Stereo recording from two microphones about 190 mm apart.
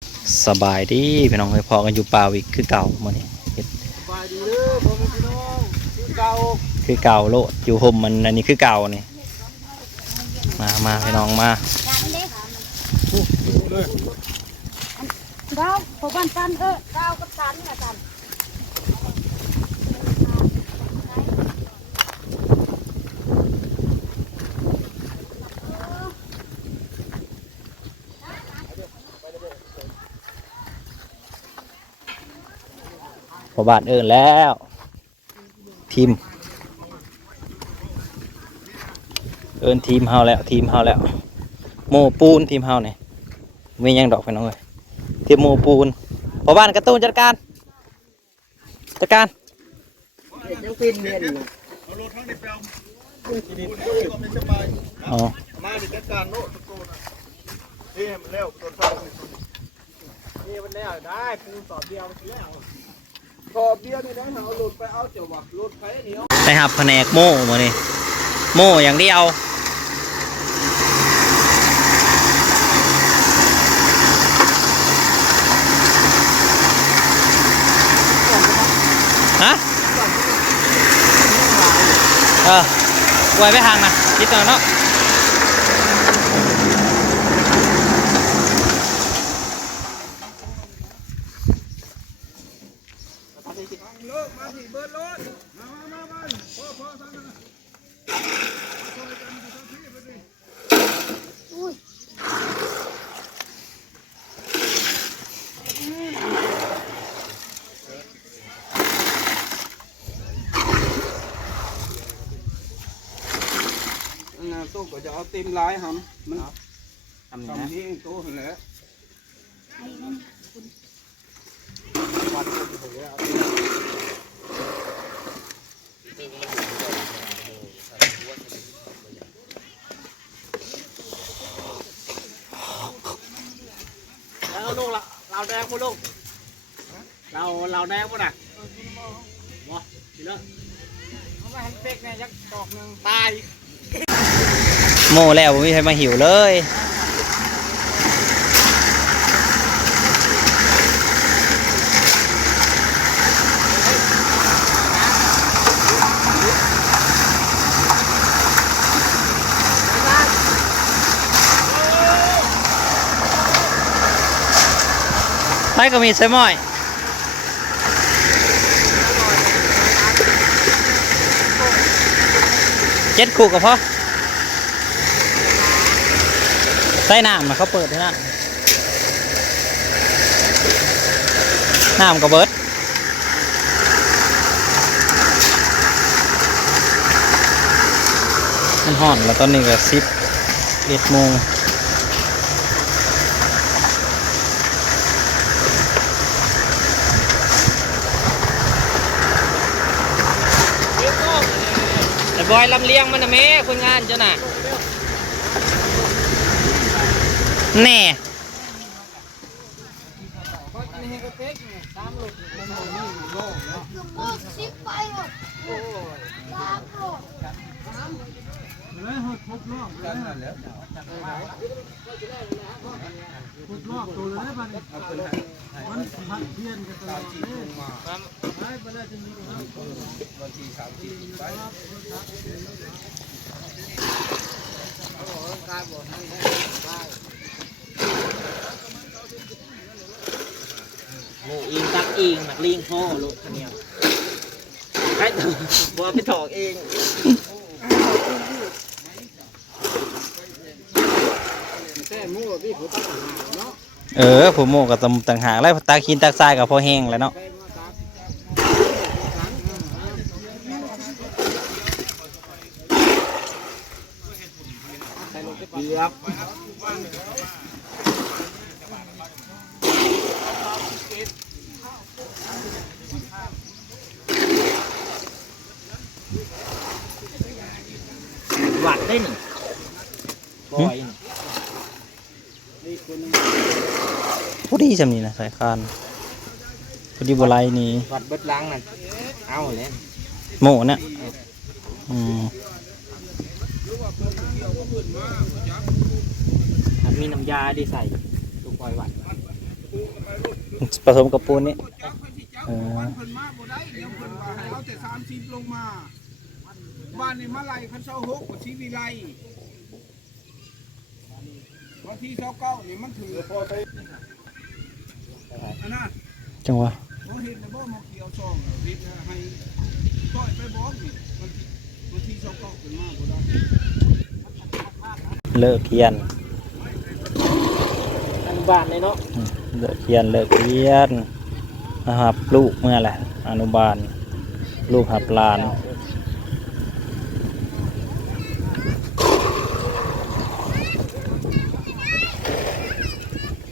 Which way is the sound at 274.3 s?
30° right (ahead or behind).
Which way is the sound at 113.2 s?
10° right (ahead or behind).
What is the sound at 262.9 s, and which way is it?
Roar, 20° right (ahead or behind).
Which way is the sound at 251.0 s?
25° right (ahead or behind).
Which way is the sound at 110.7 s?
20° right (ahead or behind).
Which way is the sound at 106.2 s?
20° right (ahead or behind).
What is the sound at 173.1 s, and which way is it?
Speech, 5° right (ahead or behind).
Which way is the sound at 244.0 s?
25° right (ahead or behind).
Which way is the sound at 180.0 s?
60° right (ahead or behind).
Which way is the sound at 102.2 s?
15° right (ahead or behind).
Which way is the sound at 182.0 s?
10° right (ahead or behind).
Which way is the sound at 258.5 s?
30° right (ahead or behind).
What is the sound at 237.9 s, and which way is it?
Wild animals, 25° right (ahead or behind).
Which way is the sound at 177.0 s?
5° left (ahead or behind).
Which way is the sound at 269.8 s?
35° right (ahead or behind).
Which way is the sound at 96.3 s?
5° right (ahead or behind).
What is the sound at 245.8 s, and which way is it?
Speech, 10° right (ahead or behind).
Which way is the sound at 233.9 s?
30° right (ahead or behind).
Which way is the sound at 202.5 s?
40° right (ahead or behind).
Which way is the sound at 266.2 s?
50° right (ahead or behind).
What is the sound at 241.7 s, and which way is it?
Wild animals, 20° right (ahead or behind).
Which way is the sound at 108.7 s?
15° right (ahead or behind).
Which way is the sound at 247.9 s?
20° right (ahead or behind).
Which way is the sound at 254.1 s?
5° right (ahead or behind).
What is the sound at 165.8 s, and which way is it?
Speech, centre (ahead or behind).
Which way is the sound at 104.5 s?
30° right (ahead or behind).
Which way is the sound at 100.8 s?
20° right (ahead or behind).